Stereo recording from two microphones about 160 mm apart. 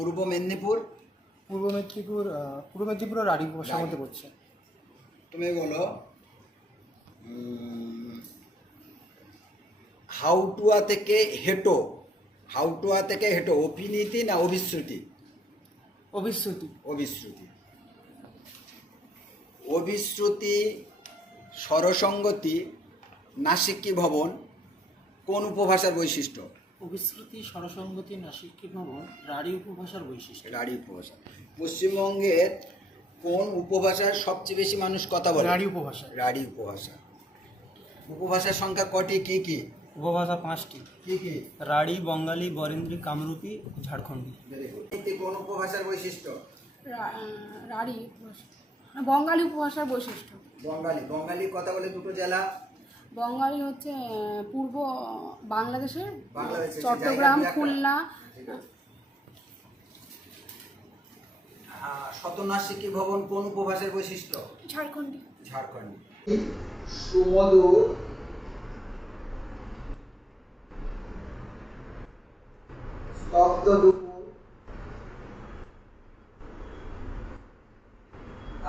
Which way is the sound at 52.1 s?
15° right (ahead or behind).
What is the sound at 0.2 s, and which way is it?
A man's voice, 65° left (ahead or behind).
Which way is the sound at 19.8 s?
70° left (ahead or behind).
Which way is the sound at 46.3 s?
15° right (ahead or behind).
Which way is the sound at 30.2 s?
35° left (ahead or behind).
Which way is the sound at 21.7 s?
60° left (ahead or behind).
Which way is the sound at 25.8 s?
70° left (ahead or behind).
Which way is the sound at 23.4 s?
70° left (ahead or behind).